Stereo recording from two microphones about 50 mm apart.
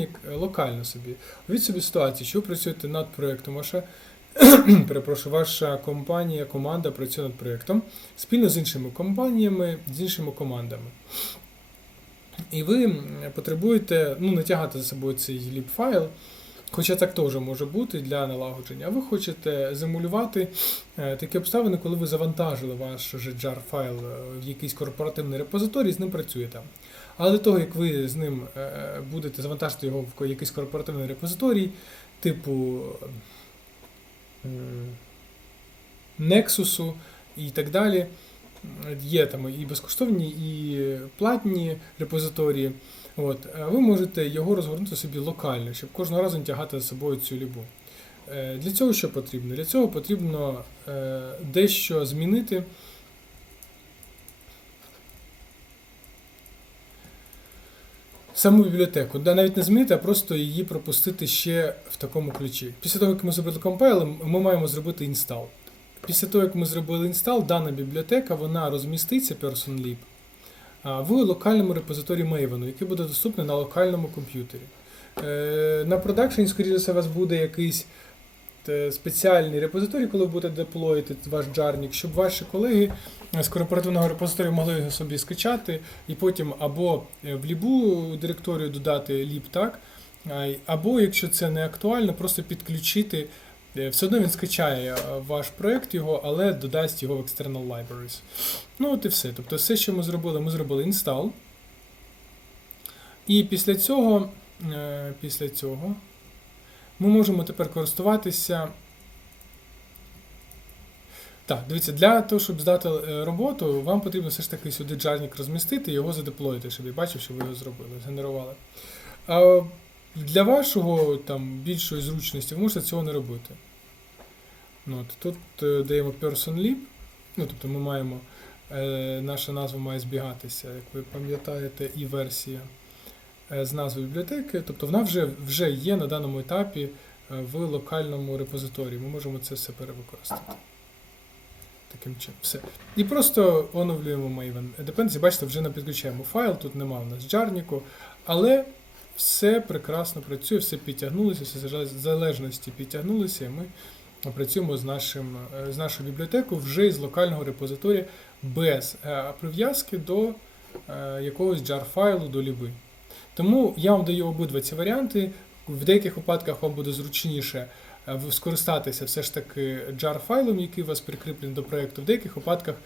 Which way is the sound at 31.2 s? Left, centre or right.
Centre.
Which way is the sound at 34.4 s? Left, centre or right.
Left.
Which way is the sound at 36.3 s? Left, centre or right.
Centre.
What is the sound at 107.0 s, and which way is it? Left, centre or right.
Speech, centre.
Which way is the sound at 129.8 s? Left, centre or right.
Centre.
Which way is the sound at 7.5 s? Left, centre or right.
Centre.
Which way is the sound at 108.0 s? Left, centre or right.
Centre.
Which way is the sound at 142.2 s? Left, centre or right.
Centre.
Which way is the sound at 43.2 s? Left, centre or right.
Centre.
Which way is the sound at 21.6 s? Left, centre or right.
Centre.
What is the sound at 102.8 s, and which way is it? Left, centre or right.
Speech, centre.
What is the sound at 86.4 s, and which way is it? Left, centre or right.
Speech, centre.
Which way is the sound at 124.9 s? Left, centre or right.
Centre.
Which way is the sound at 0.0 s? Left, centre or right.
Centre.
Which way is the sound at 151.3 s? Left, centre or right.
Centre.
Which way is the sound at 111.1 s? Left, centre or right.
Centre.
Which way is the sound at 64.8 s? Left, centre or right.
Centre.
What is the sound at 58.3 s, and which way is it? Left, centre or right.
A man's voice, centre.